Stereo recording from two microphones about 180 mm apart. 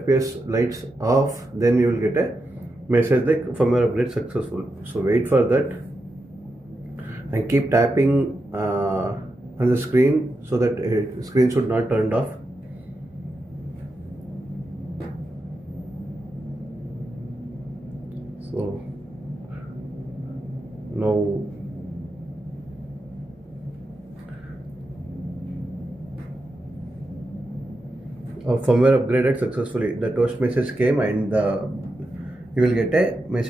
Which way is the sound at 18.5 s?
Centre (ahead or behind).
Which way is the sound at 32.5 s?
5° right (ahead or behind).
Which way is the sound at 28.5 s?
5° right (ahead or behind).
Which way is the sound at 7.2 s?
15° right (ahead or behind).